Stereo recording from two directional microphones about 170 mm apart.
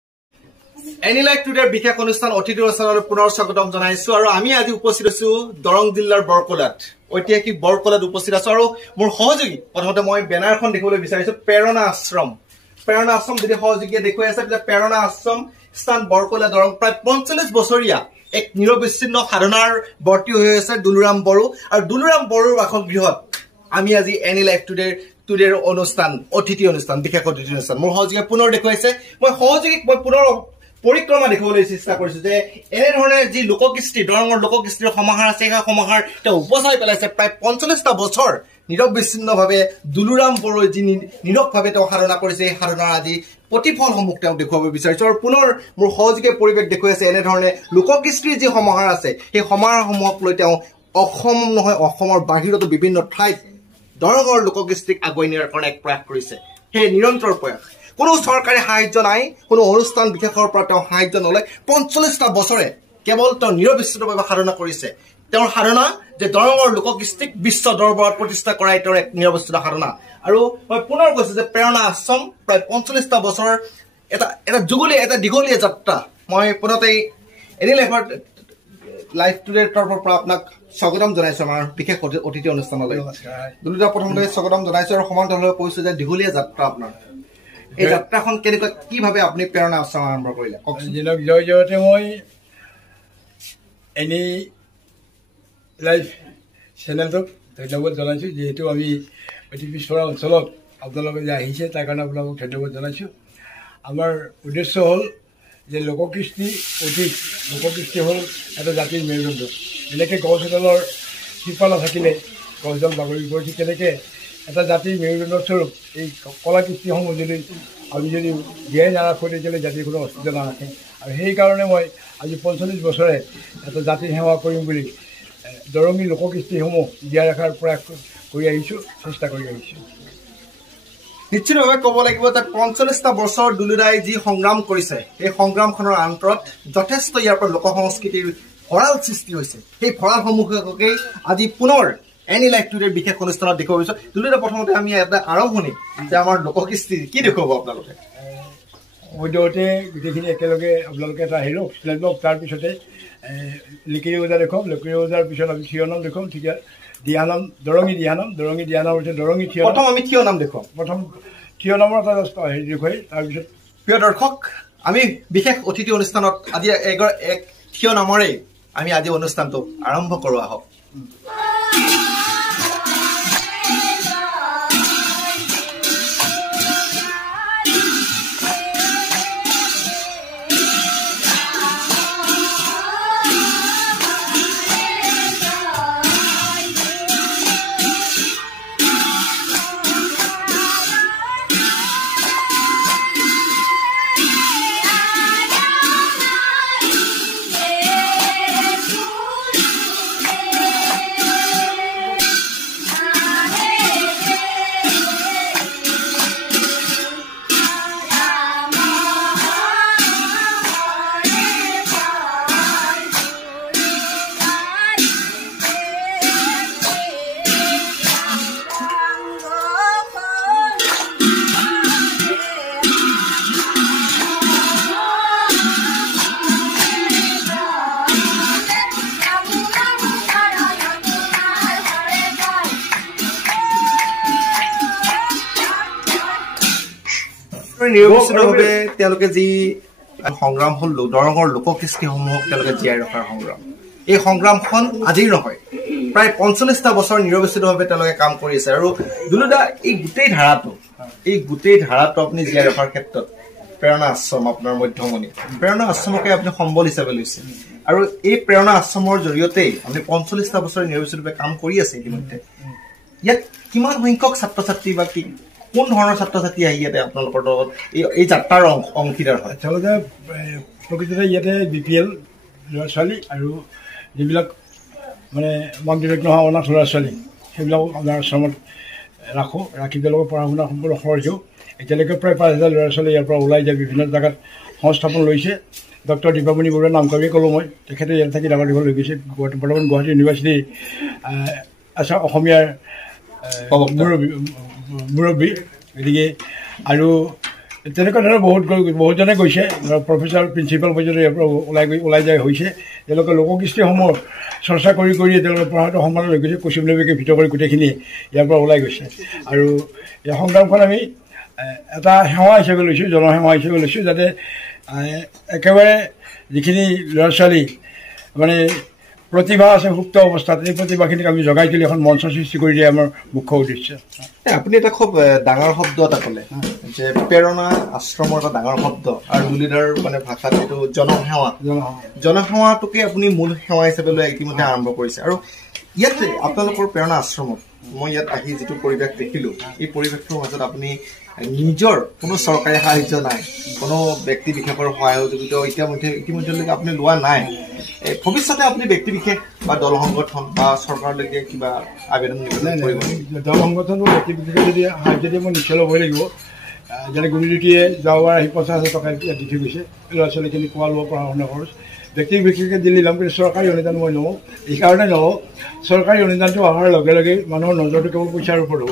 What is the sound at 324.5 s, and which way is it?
Speech, 45° left (ahead or behind).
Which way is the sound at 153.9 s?
10° left (ahead or behind).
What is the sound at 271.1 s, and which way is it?
A man's voice, 10° right (ahead or behind).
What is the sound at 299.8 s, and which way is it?
A man's voice, 5° right (ahead or behind).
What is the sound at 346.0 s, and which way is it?
A man's voice, 10° left (ahead or behind).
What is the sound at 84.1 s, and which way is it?
Speech, 40° right (ahead or behind).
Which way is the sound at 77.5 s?
10° right (ahead or behind).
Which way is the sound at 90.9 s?
5° right (ahead or behind).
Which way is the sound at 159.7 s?
20° right (ahead or behind).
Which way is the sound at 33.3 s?
55° right (ahead or behind).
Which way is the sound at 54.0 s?
20° left (ahead or behind).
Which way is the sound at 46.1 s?
20° left (ahead or behind).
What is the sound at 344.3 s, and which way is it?
Speech, 10° left (ahead or behind).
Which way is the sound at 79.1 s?
25° right (ahead or behind).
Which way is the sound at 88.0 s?
65° right (ahead or behind).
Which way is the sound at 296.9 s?
5° right (ahead or behind).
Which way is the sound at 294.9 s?
5° right (ahead or behind).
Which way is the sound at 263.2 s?
15° left (ahead or behind).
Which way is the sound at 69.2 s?
10° right (ahead or behind).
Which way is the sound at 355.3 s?
15° right (ahead or behind).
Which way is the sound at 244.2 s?
20° left (ahead or behind).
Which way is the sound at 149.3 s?
20° left (ahead or behind).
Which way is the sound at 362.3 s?
20° right (ahead or behind).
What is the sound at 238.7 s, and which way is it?
Speech, 15° left (ahead or behind).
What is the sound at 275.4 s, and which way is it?
Speech, 5° right (ahead or behind).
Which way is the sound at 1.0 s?
10° right (ahead or behind).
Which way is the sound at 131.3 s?
30° right (ahead or behind).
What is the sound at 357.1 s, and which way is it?
A man's voice, 20° right (ahead or behind).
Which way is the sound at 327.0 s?
20° left (ahead or behind).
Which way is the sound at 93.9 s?
15° left (ahead or behind).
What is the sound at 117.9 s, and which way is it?
Speech, 20° right (ahead or behind).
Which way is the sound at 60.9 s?
75° left (ahead or behind).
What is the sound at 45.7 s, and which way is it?
Speech, 25° left (ahead or behind).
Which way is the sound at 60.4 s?
45° left (ahead or behind).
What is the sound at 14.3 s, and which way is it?
Speech, 5° right (ahead or behind).